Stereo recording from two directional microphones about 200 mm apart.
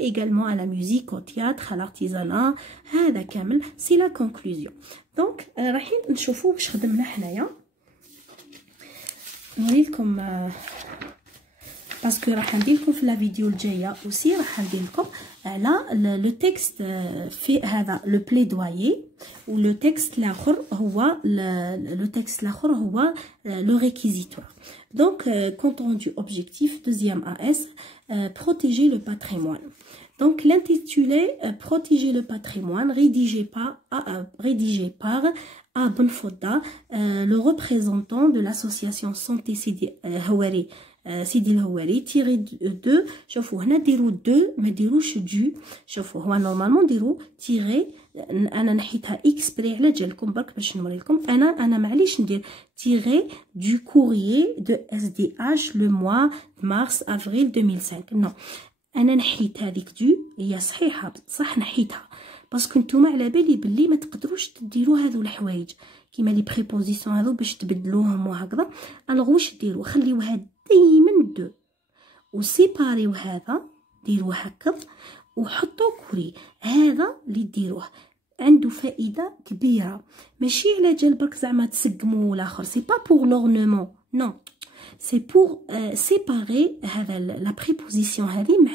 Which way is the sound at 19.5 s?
35° right (ahead or behind).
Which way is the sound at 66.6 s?
25° right (ahead or behind).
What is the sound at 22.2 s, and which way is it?
Speech, 15° right (ahead or behind).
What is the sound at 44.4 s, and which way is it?
Speech, 30° right (ahead or behind).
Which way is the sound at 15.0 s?
20° right (ahead or behind).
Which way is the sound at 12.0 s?
25° right (ahead or behind).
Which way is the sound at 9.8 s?
30° right (ahead or behind).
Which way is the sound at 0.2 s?
40° right (ahead or behind).